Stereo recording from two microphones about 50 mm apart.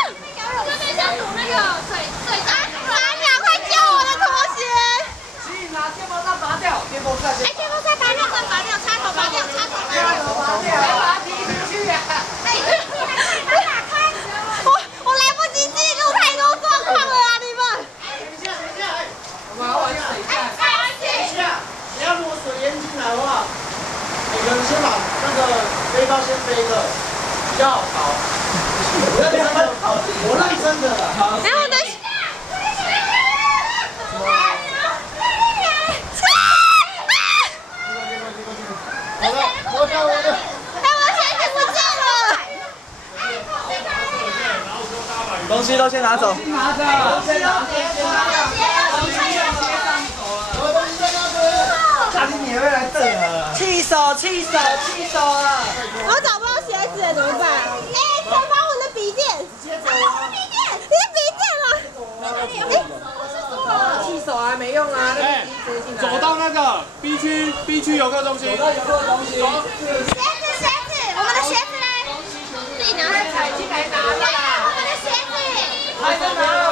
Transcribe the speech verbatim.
这边先堵那个水水闸。三秒，快救我的拖鞋！请你拿电风扇拔掉，电风扇。哎，电风扇拔掉，拔掉，插头拔掉，插头拔掉，插头拔掉，要把它踢出去呀！哎，还打开？我我来不及记录太多状况了啊，你们。等一下，等一下，哎，我们玩水战。哎，等一下，等下如果水淹进来的话，每个人先把那个背包先背着，比较好。我认真的，我认真的了。然后呢？好了，我的我的，哎，我的鞋子不见了。东西都先拿走。东西拿着，东西拿着，先拿着。东西先拿走了。我的东西在那边。下次你也会来瞪了。气手，气手，气手了。我找不到鞋子了，怎么办？哎，陈芳文的笔电。直接走啊！笔电，你的笔电了。哎，我是说了。气手啊，没用啊。哎，走到那个 B 区 B 区游客中心。走到游客中心。鞋子，鞋子，我们的鞋子呢？自己拿。自己拿。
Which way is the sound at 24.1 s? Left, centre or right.
Centre.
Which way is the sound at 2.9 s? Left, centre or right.
Centre.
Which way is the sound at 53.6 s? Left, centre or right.
Right.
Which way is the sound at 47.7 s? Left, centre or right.
Centre.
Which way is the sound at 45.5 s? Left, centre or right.
Centre.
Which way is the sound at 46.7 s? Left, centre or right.
Centre.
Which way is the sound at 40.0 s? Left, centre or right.
Centre.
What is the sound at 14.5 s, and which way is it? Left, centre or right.
Children playing, centre.